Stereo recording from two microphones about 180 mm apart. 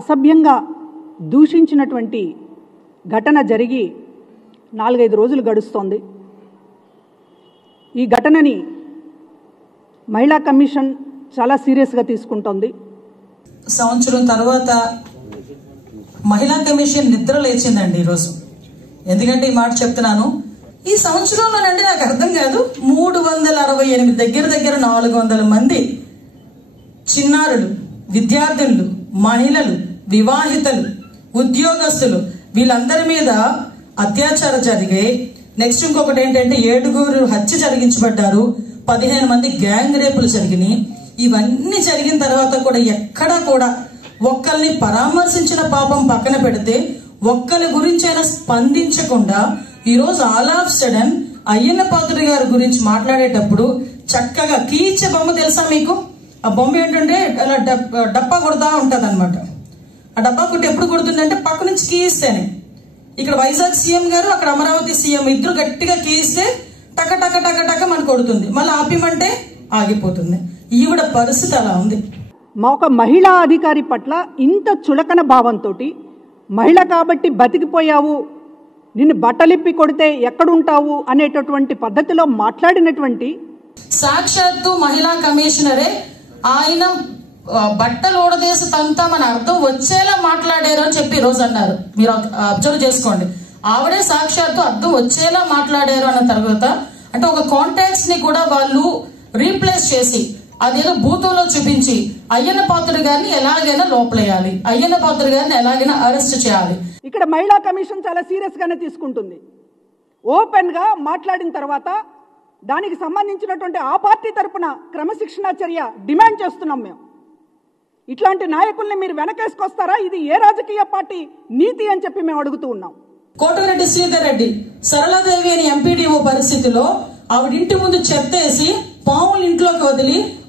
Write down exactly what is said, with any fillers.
అసభ్యంగా దూషించినటువంటి ఘటన జరిగి నాలుగైదు రోజులు గడుస్తోంది. ఈ ఘటనని మహిళా కమిషన్ చాలా సీరియస్గా తీసుకుంటోంది. సంవత్సరం తర్వాత మహిళా కమిషన్ నిద్ర లేచిందండి ఈరోజు. ఎందుకంటే ఈ మాట చెప్తున్నాను, ఈ సంవత్సరంలోనండి నాకు అర్థం కాదు, మూడు వందల అరవై ఎనిమిది దగ్గర దగ్గర నాలుగు వందల మంది చిన్నారులు, విద్యార్థులు, మహిళలు, వివాహితలు, ఉద్యోగస్తులు వీళ్ళందరి మీద అత్యాచారం జరిగాయి. నెక్స్ట్ ఇంకొకటి ఏంటంటే ఏడుగురు హత్య జరిగించబడ్డారు, పదిహేను మంది గ్యాంగ్ రేపులు జరిగినాయి. ఇవన్నీ జరిగిన తర్వాత కూడా ఎక్కడా కూడా ఒక్కరిని పరామర్శించిన పాపం పక్కన పెడితే ఒక్కరి గురించైనా స్పందించకుండా ఈరోజు ఆల్ ఆఫ్ సడన్ అయ్యన్న పాత్రుడి గారి గురించి మాట్లాడేటప్పుడు చక్కగా కీచే బొమ్మ తెలుసా మీకు? ఆ బొమ్మ ఏంటంటే అలా డబ్బా కొడతా ఉంటది అనమాట. ఆ డబ్బా కొట్టి ఎప్పుడు కొడుతుందంటే పక్క నుంచి కీయిస్తేనే. ఇక్కడ వైజాగ్ సీఎం గారు, అక్కడ అమరావతి సీఎం ఇద్దరు గట్టిగా కీయిస్తే టక టక టక టక మనకు కొడుతుంది, మళ్ళీ ఆపిమంటే ఆగిపోతుంది. ఈవిడ పరిస్థితి అలా ఉంది. మా ఒక మహిళా అధికారి పట్ల ఇంత చులకన భావంతో, మహిళ కాబట్టి బతికిపోయావు, నిన్ను బట్టలిప్పి కొడితే ఎక్కడుంటావు అనేటటువంటి పద్ధతిలో మాట్లాడినటువంటి సాక్షాత్తు మహిళా కమిషనరే ఆయన బట్టలు ఓడదేసి తంతా మన అర్థం వచ్చేలా మాట్లాడారు అని చెప్పి ఈ రోజు అన్నారు. మీరు అబ్జర్వ్ చేసుకోండి, ఆవిడే సాక్షాత్తు అర్థం వచ్చేలా మాట్లాడారు అన్న తర్వాత అంటే ఒక కాంటాక్ట్స్ ని కూడా వాళ్ళు రీప్లేస్ చేసి అదేదో భూతంలో చూపించి అయ్యన్న పాత్రుడి గారిని ఎలాగైనా లోపలేయాలి, అయ్యన్న పాత్రుడి గారిని ఎలాగైనా అరెస్ట్ చేయాలి. ఇక్కడ మహిళా కమిషన్ చాలా సీరియస్ గానే తీసుకుంటుంది. ఓపెన్ గా మాట్లాడిన తర్వాత దానికి సంబంధించినటువంటి ఆ పార్టీ తరపున క్రమశిక్షణ చర్య డిమాండ్ చేస్తున్నాం మేము. ఇట్లాంటి నాయకుల్ని మీరు వెనకేసుకొస్తారా? ఇది ఏ రాజకీయ పార్టీ నీతి అని చెప్పి మేము అడుగుతూ ఉన్నాం. కోటరెడ్డి శ్రీధర్ రెడ్డి సరళాదేవి అని ఎంపీడీఓ పరిస్థితిలో ఆవిడ ఇంటి ముందు చెత్తేసి పాములు ఇంట్లోకి వదిలి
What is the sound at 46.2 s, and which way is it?
A woman's voice, 25° left (ahead or behind).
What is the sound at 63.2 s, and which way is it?
A woman's voice, 30° left (ahead or behind).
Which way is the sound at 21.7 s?
25° left (ahead or behind).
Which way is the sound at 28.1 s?
25° left (ahead or behind).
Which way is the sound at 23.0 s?
25° left (ahead or behind).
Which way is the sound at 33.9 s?
30° left (ahead or behind).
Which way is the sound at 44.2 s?
25° left (ahead or behind).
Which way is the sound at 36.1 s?
25° left (ahead or behind).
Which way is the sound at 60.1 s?
30° left (ahead or behind).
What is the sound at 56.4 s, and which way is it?
A woman's voice, 30° left (ahead or behind).